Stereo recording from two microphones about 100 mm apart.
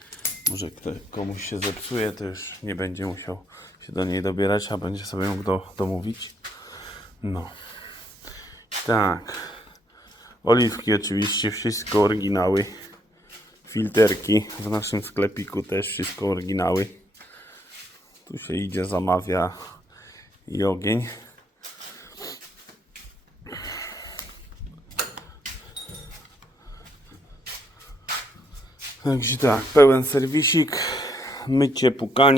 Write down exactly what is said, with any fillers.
Może ktoś, komuś się zepsuje, to już nie będzie musiał się do niej dobierać, a będzie sobie mógł do, domówić. No. Tak. Oliwki oczywiście, wszystko oryginały. Filterki w naszym sklepiku też wszystko oryginały. Tu się idzie, zamawia i ogień. Także tak, pełen serwisik, mycie, pukanie.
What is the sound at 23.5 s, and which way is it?
Wheeze, 35° left (ahead or behind).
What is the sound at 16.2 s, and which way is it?
Speech, 35° left (ahead or behind).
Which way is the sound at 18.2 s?
25° left (ahead or behind).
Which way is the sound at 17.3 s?
20° left (ahead or behind).